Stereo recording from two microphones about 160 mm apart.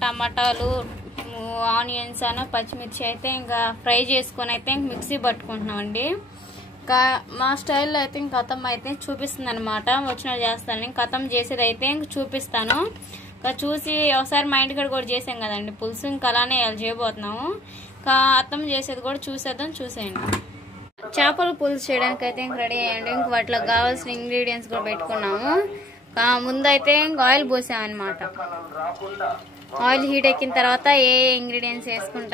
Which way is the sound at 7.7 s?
30° left (ahead or behind).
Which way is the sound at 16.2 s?
10° left (ahead or behind).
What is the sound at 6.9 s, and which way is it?
A woman's voice, 25° left (ahead or behind).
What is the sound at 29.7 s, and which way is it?
A woman's voice, centre (ahead or behind).